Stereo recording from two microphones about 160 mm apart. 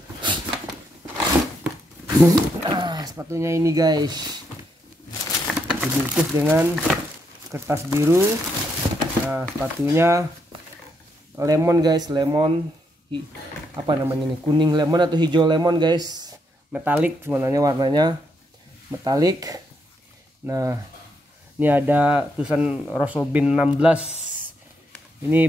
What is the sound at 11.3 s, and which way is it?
Speech, 20° right (ahead or behind).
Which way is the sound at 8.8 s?
20° right (ahead or behind).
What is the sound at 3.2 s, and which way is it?
Speech, 15° right (ahead or behind).